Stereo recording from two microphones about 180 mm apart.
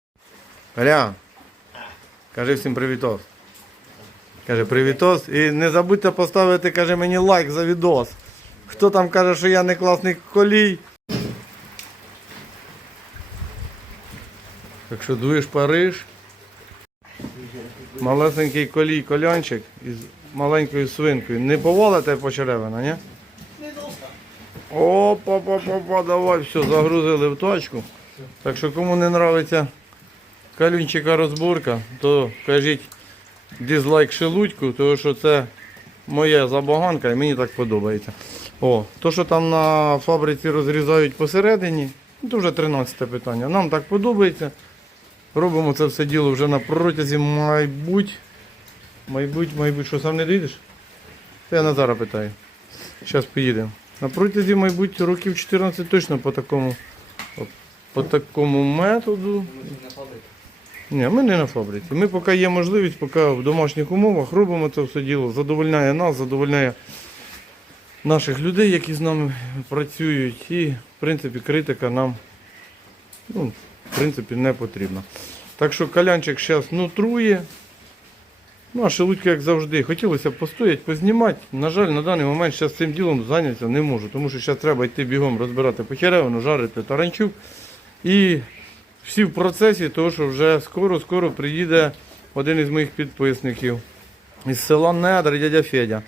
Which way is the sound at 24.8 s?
10° left (ahead or behind).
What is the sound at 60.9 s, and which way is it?
Speech, 5° left (ahead or behind).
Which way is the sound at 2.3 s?
5° left (ahead or behind).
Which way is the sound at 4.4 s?
5° left (ahead or behind).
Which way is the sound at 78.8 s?
5° left (ahead or behind).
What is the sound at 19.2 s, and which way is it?
Speech, 5° left (ahead or behind).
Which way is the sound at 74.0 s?
5° left (ahead or behind).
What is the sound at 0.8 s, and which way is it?
Speech, 5° left (ahead or behind).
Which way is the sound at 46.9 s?
15° left (ahead or behind).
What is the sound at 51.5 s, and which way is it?
Speech, 25° left (ahead or behind).